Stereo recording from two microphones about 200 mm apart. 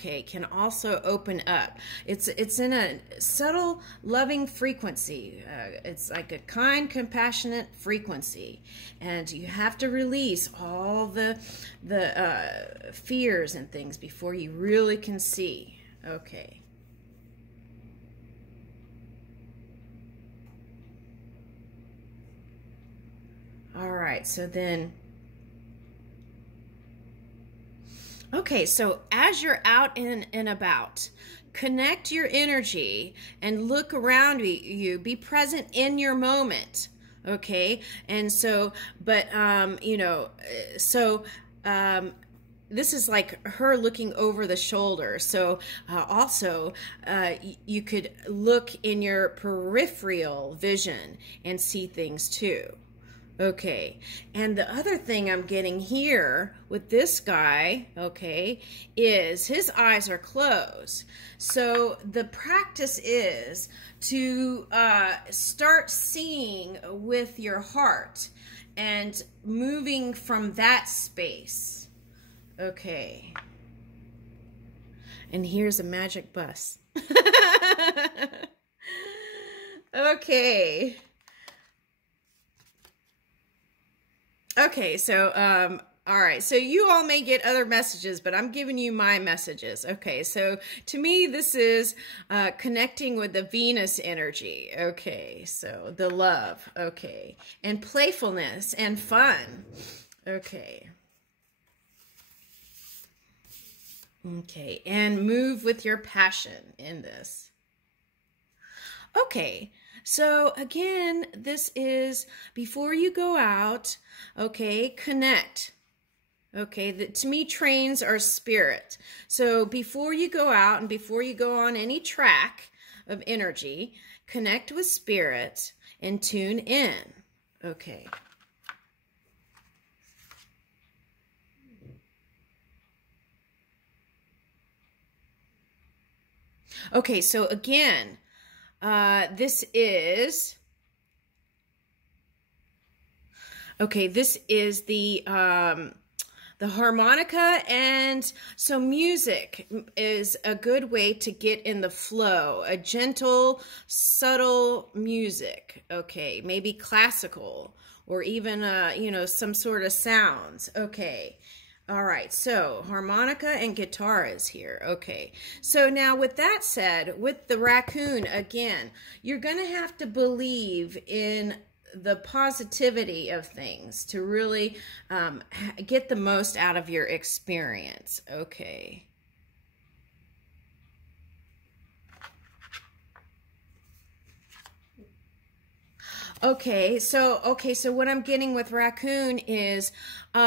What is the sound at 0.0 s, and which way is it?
Speech, 55° right (ahead or behind).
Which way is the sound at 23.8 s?
50° right (ahead or behind).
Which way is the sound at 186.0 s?
50° right (ahead or behind).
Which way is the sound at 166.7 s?
55° right (ahead or behind).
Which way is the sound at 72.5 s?
50° right (ahead or behind).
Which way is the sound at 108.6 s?
55° right (ahead or behind).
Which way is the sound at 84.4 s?
55° right (ahead or behind).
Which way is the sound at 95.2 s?
55° right (ahead or behind).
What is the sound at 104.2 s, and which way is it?
Speech, 50° right (ahead or behind).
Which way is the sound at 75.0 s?
55° right (ahead or behind).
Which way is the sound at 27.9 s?
50° right (ahead or behind).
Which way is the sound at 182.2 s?
5° right (ahead or behind).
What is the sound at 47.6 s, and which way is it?
A woman's voice, 55° right (ahead or behind).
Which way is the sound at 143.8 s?
55° right (ahead or behind).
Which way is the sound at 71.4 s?
50° right (ahead or behind).